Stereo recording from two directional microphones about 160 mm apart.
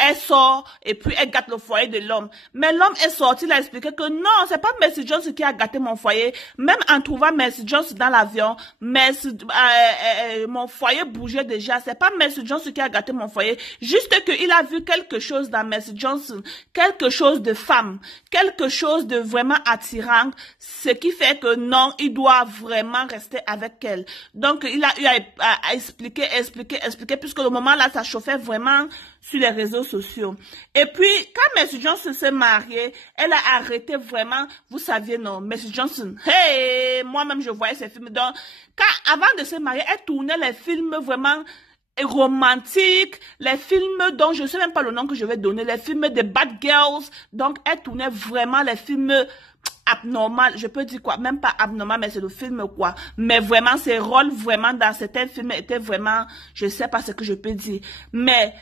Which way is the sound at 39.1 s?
Centre (ahead or behind).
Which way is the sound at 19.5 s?
Centre (ahead or behind).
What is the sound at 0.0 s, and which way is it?
A woman's voice, centre (ahead or behind).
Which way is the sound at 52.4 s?
5° right (ahead or behind).